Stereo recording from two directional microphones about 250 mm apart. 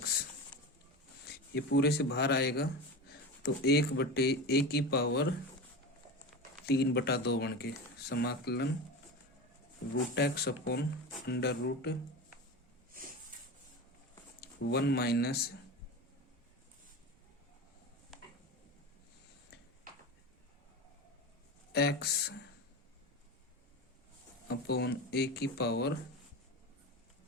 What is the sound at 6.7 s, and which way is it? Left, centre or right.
Speech, left.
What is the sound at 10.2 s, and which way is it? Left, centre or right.
Speech, left.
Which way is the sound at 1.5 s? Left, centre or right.
Left.